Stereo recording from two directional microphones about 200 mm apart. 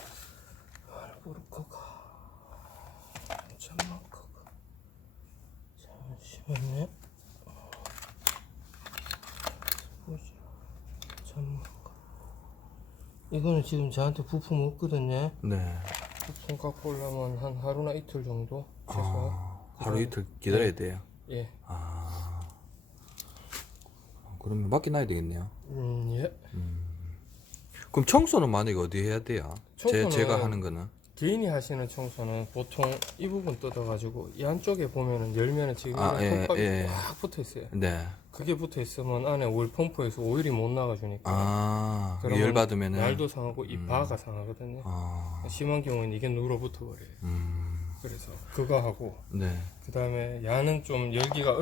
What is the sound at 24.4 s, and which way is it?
Speech, 30° right (ahead or behind).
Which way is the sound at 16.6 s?
20° left (ahead or behind).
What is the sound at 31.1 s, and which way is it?
Speech, 20° left (ahead or behind).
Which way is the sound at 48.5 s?
40° left (ahead or behind).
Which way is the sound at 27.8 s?
15° left (ahead or behind).